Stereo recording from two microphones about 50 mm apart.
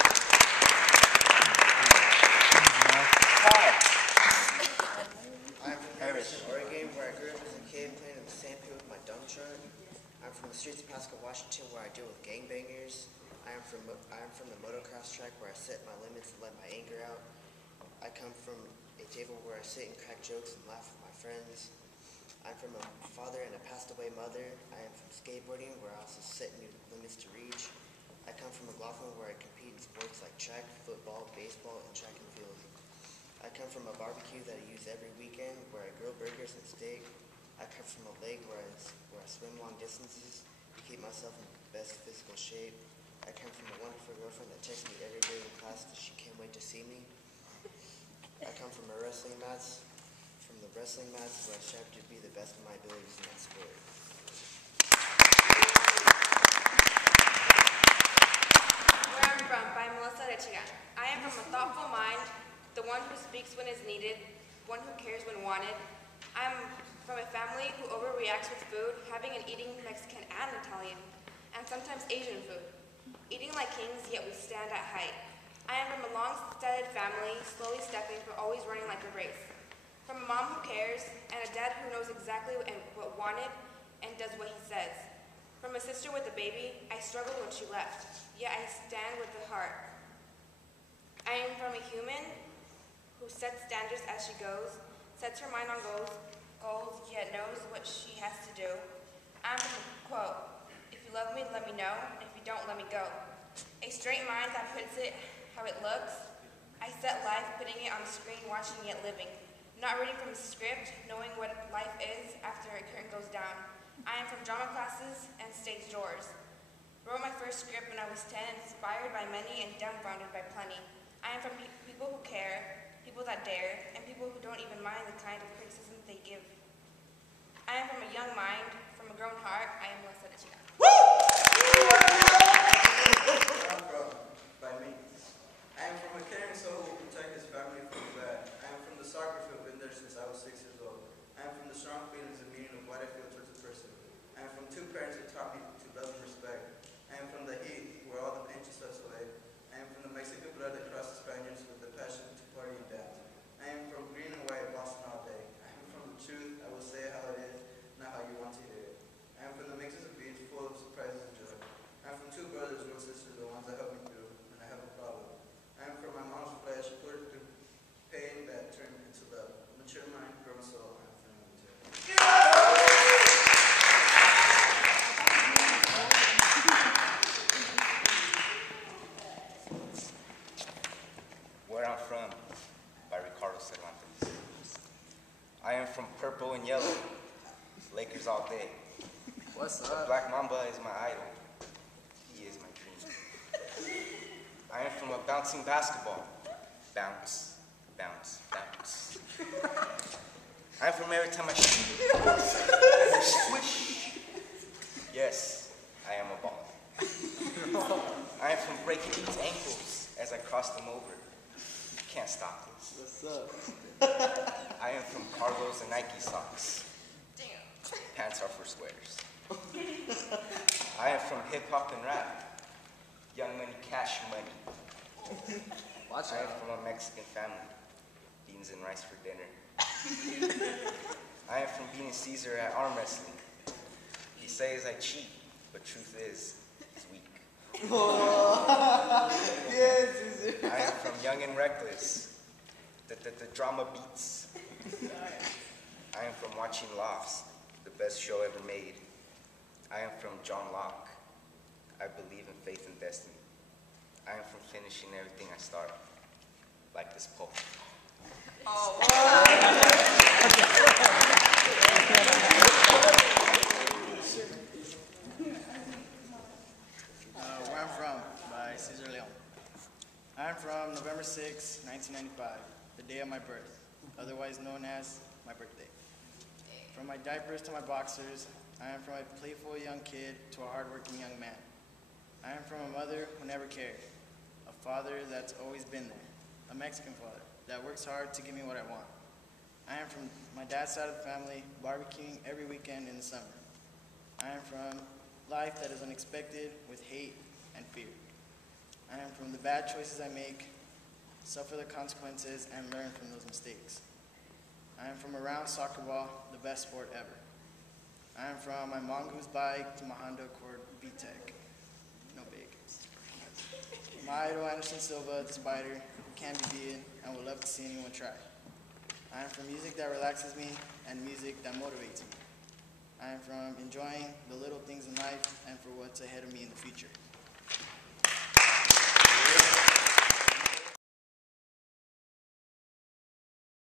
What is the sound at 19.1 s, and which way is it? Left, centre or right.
A man's voice, centre.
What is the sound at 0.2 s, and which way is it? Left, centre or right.
Applause, centre.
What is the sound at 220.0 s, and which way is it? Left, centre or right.
Speech, left.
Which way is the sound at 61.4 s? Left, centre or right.
Centre.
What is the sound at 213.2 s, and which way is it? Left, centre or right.
A man's voice, left.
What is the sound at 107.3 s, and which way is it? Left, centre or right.
A woman's voice, centre.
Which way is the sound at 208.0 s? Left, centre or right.
Centre.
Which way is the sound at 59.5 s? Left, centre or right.
Centre.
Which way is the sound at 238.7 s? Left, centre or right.
Left.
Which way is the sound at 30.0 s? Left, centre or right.
Centre.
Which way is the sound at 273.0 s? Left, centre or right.
Centre.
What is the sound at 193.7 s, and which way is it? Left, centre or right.
Chuckle, left.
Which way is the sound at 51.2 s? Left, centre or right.
Right.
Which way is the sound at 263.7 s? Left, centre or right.
Centre.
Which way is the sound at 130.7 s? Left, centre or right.
Right.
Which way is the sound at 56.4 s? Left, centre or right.
Right.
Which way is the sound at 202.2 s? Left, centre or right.
Left.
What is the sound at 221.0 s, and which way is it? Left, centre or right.
A man's voice, centre.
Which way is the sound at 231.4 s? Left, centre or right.
Centre.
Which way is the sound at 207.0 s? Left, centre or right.
Left.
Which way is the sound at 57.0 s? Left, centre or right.
Right.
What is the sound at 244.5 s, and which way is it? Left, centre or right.
Speech, left.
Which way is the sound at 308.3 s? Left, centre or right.
Centre.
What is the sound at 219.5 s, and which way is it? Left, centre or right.
Speech, left.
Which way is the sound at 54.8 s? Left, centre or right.
Right.